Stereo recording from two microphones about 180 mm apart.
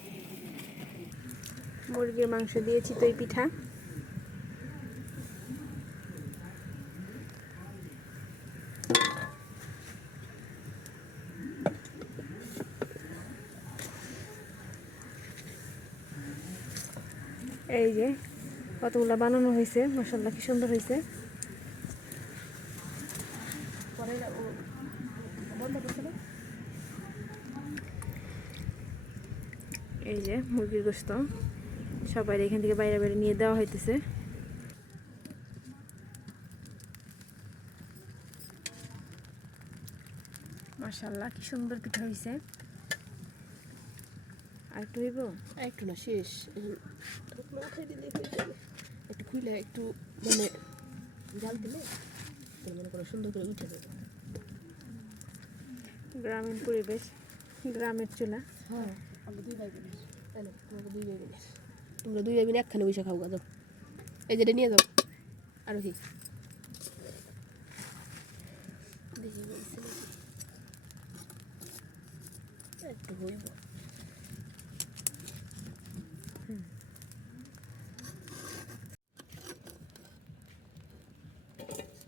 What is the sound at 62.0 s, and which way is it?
Speech, 45° right (ahead or behind).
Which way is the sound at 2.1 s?
15° right (ahead or behind).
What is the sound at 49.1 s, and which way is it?
Speech, 70° right (ahead or behind).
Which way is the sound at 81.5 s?
45° left (ahead or behind).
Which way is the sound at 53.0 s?
80° right.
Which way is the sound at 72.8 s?
60° right (ahead or behind).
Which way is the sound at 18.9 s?
15° left (ahead or behind).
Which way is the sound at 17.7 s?
10° left (ahead or behind).